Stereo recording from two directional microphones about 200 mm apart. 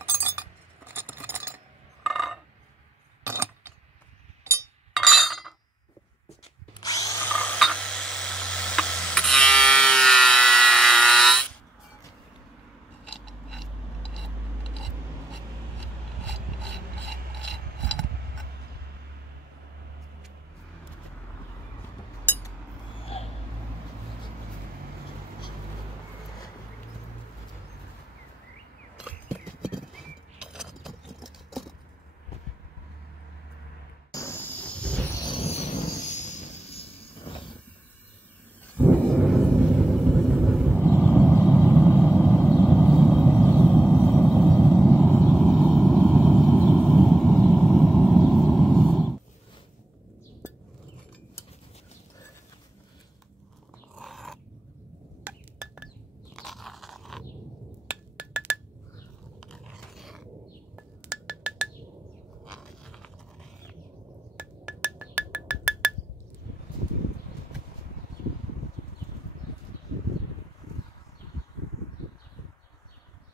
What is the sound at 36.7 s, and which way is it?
Train, 30° left (ahead or behind).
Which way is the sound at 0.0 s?
10° right (ahead or behind).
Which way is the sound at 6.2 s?
30° left (ahead or behind).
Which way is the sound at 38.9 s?
5° left (ahead or behind).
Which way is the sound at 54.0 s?
Centre (ahead or behind).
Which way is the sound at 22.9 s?
30° left (ahead or behind).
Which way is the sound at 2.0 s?
Centre (ahead or behind).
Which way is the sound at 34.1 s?
10° left (ahead or behind).